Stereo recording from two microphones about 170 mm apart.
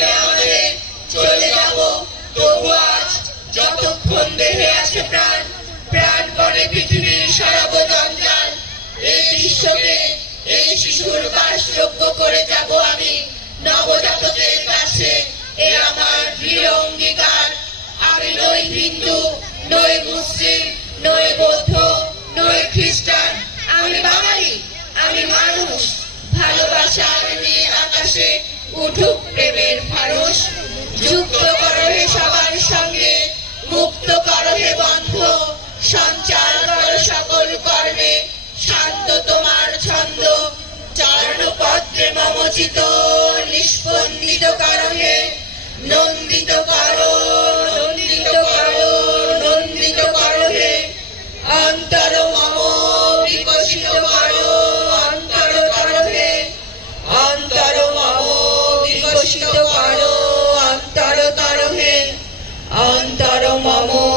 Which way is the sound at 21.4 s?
60° right (ahead or behind).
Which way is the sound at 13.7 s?
60° right (ahead or behind).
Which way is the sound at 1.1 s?
60° right (ahead or behind).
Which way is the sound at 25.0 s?
65° right (ahead or behind).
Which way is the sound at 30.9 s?
65° right (ahead or behind).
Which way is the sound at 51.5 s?
65° right (ahead or behind).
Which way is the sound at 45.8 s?
60° right (ahead or behind).